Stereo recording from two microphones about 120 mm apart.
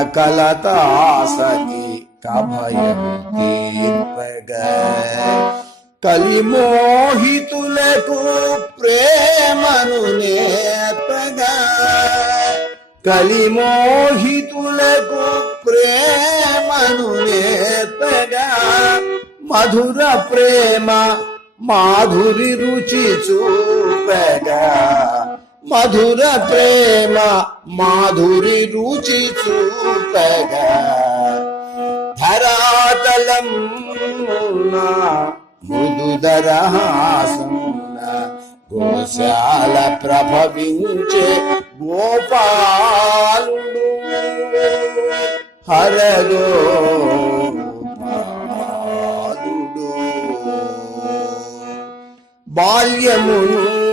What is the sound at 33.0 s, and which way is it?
Music, 20° right (ahead or behind).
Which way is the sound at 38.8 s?
35° right (ahead or behind).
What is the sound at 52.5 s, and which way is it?
Music, 25° right (ahead or behind).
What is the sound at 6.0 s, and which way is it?
Music, 35° right (ahead or behind).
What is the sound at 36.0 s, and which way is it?
Music, 30° right (ahead or behind).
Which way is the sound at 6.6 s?
20° right (ahead or behind).